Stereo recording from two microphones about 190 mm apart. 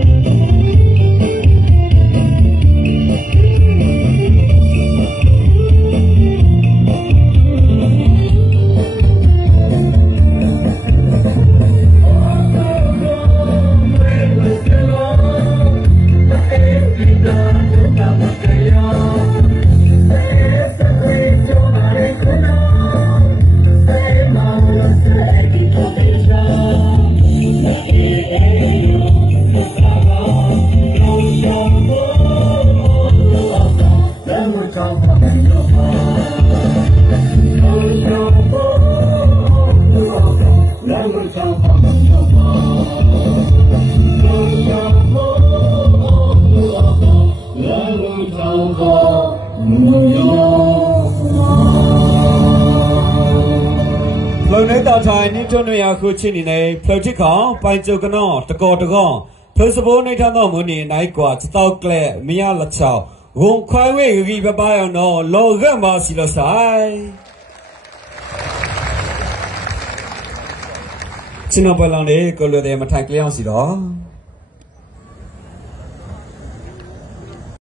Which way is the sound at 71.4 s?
45° right (ahead or behind).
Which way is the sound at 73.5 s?
15° right (ahead or behind).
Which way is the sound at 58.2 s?
35° right (ahead or behind).